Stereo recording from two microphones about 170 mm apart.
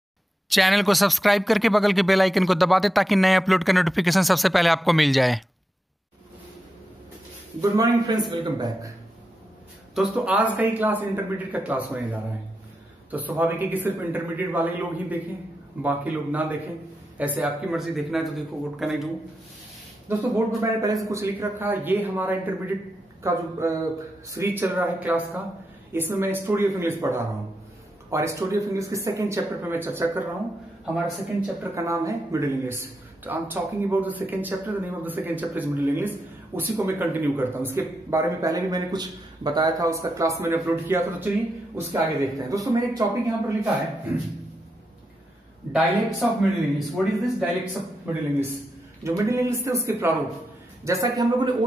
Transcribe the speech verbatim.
Channel को subscribe करके बगल के बेल आइकन को दबा दे ताकि नए अपलोड का नोटिफिकेशन सबसे पहले आपको मिल जाए। Good morning friends, welcome back. दोस्तों आज का ही क्लास इंटरमीडिएट का क्लास होने जा रहा है, तो स्वाभाविक है कि सिर्फ इंटरमीडिएट वाले लोग ही देखें, बाकी लोग ना देखें। ऐसे आपकी मर्जी, देखना है तो देखो, वोट करने दो। दोस्तों बोर्ड पर मैंने पहले से कुछ लिख रखा है। ये हमारा इंटरमीडिएट का जो सीरीज चल रहा है क्लास का, इसमें मैं स्टोरी ऑफ इंग्लिश पढ़ा रहा हूँ और स्टोरी ऑफ इंग्लिश के सेकंड चैप्टर पे मैं चर्चा कर रहा हूँ। हमारा सेकंड चैप्टर का नाम है मिडिल इंग्लिश। तो I am talking about the second chapter, the name of the second chapter is middle English. उसी को मैं कंटिन्यू करता हूँ। इसके बारे में पहले भी मैंने कुछ बताया था, उसका क्लास मैंने अपलोड किया था, तो चलिए उसके आगे देखते हैं। दोस्तों मैंने एक टॉपिक यहाँ पर लिखा है, dialects of middle English. What is this? Dialects of middle English. जो मिडिल इंग्लिश थे उसके प्रारूप, जैसा कि हम लोगों ने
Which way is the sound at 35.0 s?
10° right (ahead or behind).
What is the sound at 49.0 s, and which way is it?
Speech, 15° right (ahead or behind).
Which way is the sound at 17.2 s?
10° right (ahead or behind).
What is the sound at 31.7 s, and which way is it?
A man's voice, 20° right (ahead or behind).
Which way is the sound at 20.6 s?
20° right (ahead or behind).